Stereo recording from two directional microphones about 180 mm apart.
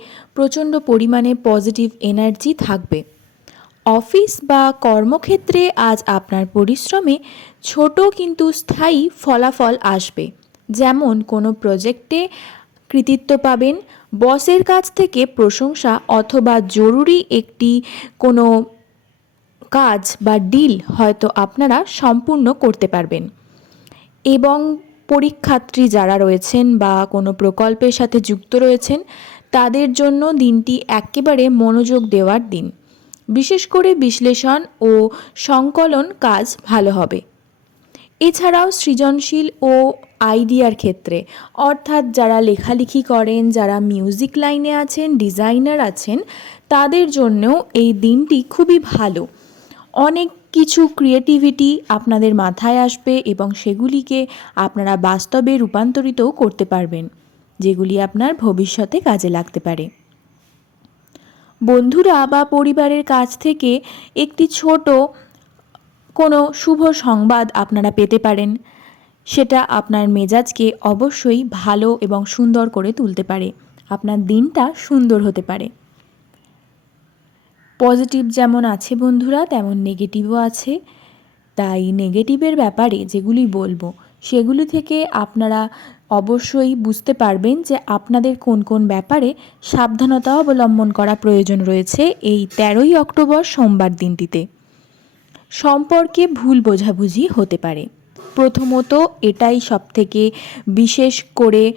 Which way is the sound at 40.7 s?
40° left (ahead or behind).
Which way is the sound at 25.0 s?
40° left (ahead or behind).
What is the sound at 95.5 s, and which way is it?
A woman's voice, 35° left (ahead or behind).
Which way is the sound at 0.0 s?
30° left (ahead or behind).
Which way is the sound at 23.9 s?
45° left (ahead or behind).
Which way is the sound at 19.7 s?
45° left (ahead or behind).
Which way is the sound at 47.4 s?
45° left (ahead or behind).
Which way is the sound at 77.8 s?
25° left (ahead or behind).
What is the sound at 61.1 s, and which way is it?
A woman's voice, 30° left (ahead or behind).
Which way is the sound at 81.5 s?
30° left (ahead or behind).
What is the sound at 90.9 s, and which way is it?
A woman's voice, 35° left (ahead or behind).